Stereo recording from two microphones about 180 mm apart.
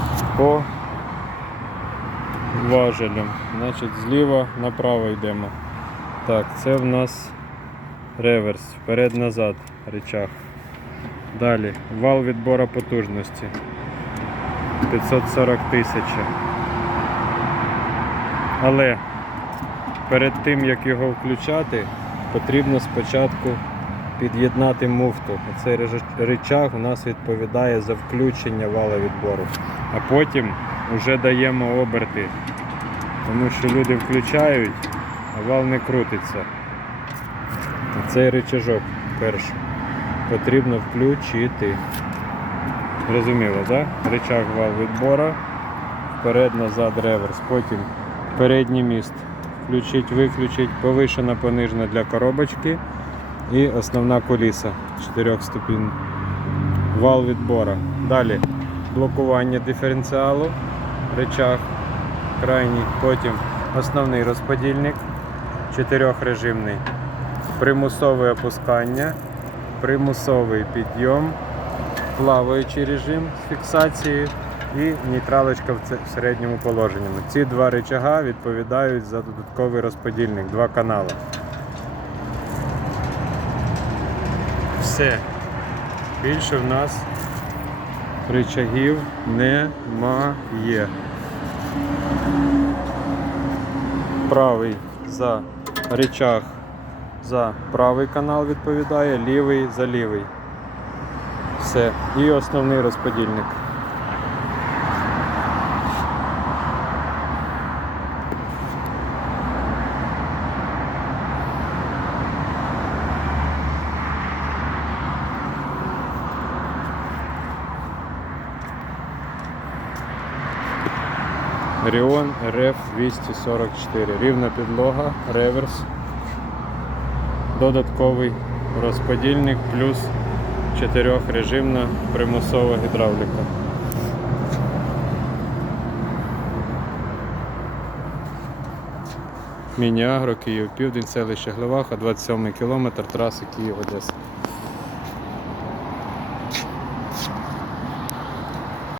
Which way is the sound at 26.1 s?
15° left (ahead or behind).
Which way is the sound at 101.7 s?
5° right (ahead or behind).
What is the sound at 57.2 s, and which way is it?
Speech, 35° left (ahead or behind).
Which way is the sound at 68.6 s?
10° right (ahead or behind).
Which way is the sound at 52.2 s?
10° left (ahead or behind).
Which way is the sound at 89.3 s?
30° right (ahead or behind).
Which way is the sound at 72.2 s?
25° right (ahead or behind).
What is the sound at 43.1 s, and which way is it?
Speech, 15° left (ahead or behind).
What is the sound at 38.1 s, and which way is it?
Speech, 20° left (ahead or behind).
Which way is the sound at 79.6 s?
15° right (ahead or behind).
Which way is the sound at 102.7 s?
15° left (ahead or behind).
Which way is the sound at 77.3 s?
15° right (ahead or behind).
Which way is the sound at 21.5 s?
15° left (ahead or behind).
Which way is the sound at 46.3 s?
10° left (ahead or behind).